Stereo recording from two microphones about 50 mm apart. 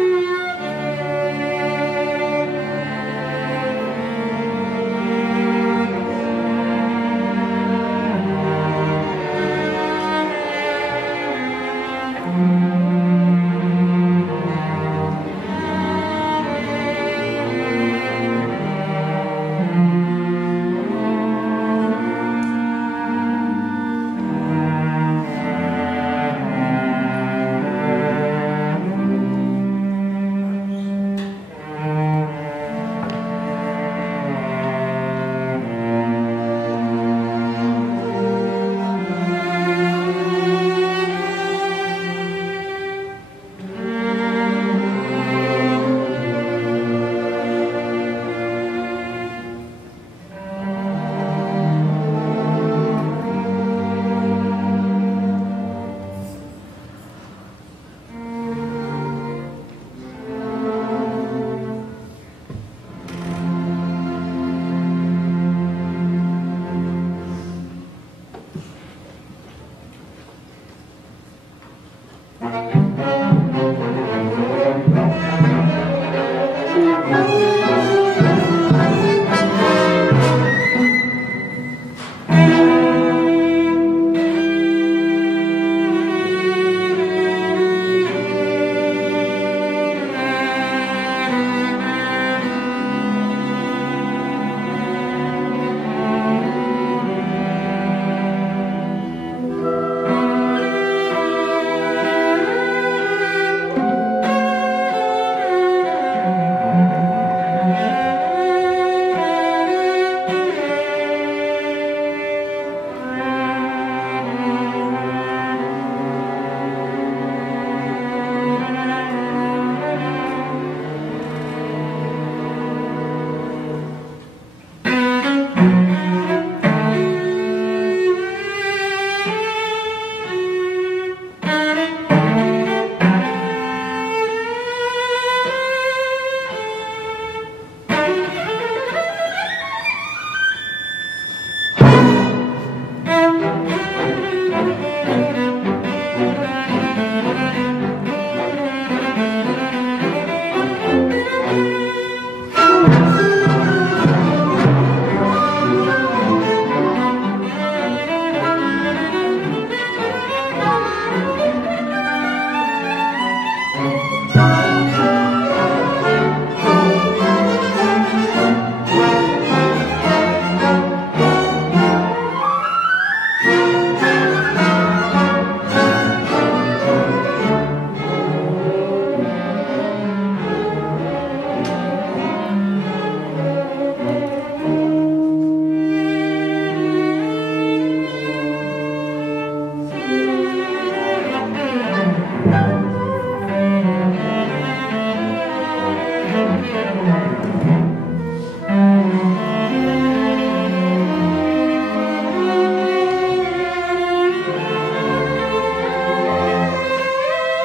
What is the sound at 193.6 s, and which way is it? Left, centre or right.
Cello, right.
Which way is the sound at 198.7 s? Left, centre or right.
Right.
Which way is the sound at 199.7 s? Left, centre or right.
Right.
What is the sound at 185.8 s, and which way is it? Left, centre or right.
Music, right.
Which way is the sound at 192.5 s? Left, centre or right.
Centre.